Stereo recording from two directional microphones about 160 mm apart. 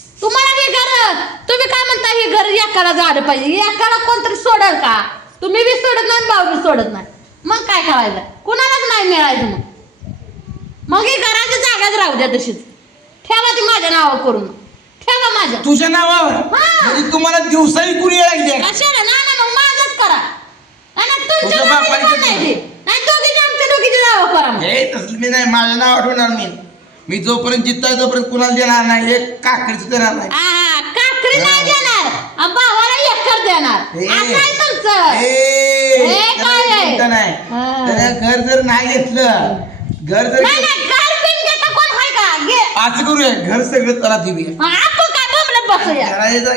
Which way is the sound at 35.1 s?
15° left (ahead or behind).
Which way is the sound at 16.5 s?
25° right (ahead or behind).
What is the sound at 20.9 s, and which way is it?
A man's voice, 25° right (ahead or behind).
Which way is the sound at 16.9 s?
5° right (ahead or behind).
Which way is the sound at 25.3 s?
10° left (ahead or behind).